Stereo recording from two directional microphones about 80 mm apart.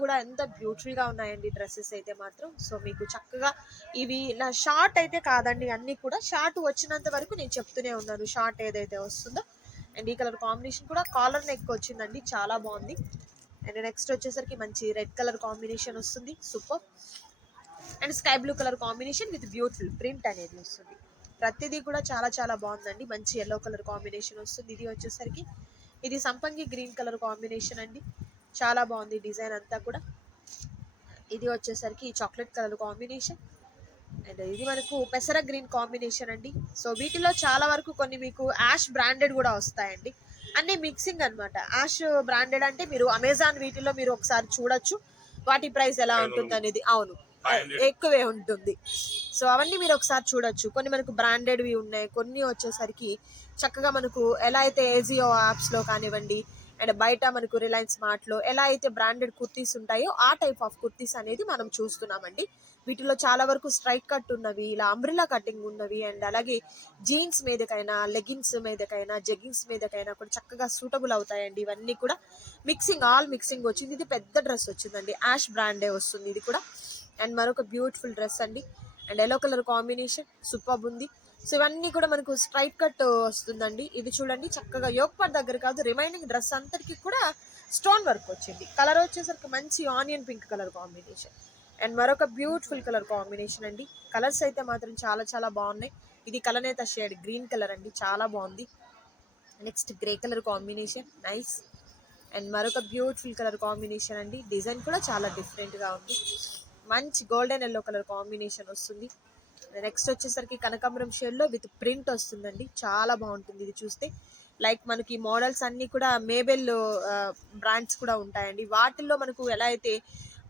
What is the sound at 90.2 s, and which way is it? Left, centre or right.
Speech, centre.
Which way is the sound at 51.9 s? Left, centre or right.
Left.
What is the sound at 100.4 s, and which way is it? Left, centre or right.
Speech, left.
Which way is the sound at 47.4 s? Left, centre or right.
Centre.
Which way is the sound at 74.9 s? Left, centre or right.
Left.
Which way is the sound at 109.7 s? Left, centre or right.
Left.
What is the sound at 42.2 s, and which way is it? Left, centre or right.
Speech, centre.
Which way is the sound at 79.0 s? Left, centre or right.
Left.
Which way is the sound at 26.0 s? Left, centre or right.
Right.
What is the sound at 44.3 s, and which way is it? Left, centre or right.
Speech, right.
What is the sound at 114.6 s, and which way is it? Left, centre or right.
Speech, left.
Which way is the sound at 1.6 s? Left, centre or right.
Centre.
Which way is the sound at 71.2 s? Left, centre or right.
Centre.